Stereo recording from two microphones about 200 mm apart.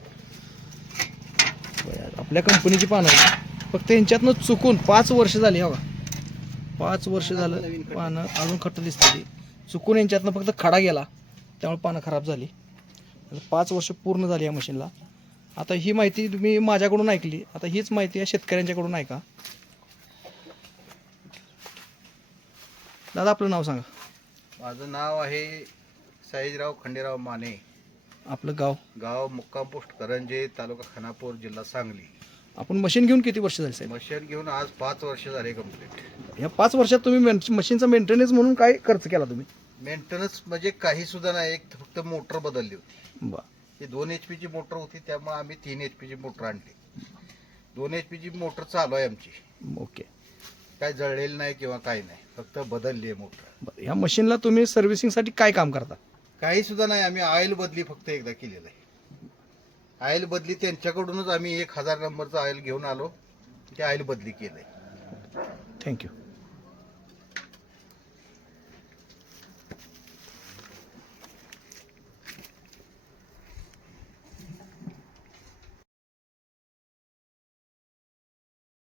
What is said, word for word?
आपल्या कंपनीची पानं आहेत. फक्त यांच्यातनं चुकून पाच वर्ष झाली हवा पाच वर्ष झालं पानं अजून खट्ट दिसते. चुकून यांच्यातनं फक्त खडा गेला त्यामुळे पानं खराब झाली. पाच वर्ष पूर्ण झाली या मशीनला. आता ही माहिती तुम्ही माझ्याकडून ऐकली, आता हीच माहिती या शेतकऱ्यांच्याकडून ऐका. दादा आपलं नाव सांगा. माझं नाव आहे साईजराव खंडेराव माने. आपलं गाव गाव मुक्काम पोस्ट करंजे तालुका खानापूर जिल्हा सांगली. आपण मशीन घेऊन किती वर्ष झाली साहेब? मशीन घेऊन आज पाच वर्ष झाले कंप्लीट. या पाच वर्षात तुम्ही मशीनचा मेंटेनन्स म्हणून काय खर्च केला तुम्ही? मेंटेनन्स म्हणजे काही सुद्धा नाही, एक फक्त मोटर बदलली होती. बरं. ही दोन एच पीची मोटर होती त्यामुळे आम्ही तीन एच पीची मोटर आणली. दोन एच पीची मोटर चालू आहे आमची. ओके. काय जळलेलं नाही किंवा काही नाही, फक्त बदलली आहे मोटर. या मशीनला तुम्ही सर्व्हिसिंगसाठी काय काम करता? काही सुद्धा नाही, आम्ही ऑइल बदली फक्त एकदा केलेलं आहे. ऑइल बदली त्यांच्याकडूनच आम्ही एक हजार नंबरचं ऑइल घेऊन आलो, ते ऑइल बदली केलंय. थँक्यू.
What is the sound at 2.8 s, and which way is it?
A man's voice, centre (ahead or behind).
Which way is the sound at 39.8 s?
Centre (ahead or behind).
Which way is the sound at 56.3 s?
35° right (ahead or behind).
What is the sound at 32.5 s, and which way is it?
Speech, centre (ahead or behind).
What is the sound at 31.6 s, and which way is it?
Speech, 10° left (ahead or behind).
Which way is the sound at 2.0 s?
10° left (ahead or behind).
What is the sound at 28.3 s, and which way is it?
Speech, centre (ahead or behind).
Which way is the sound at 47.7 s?
Centre (ahead or behind).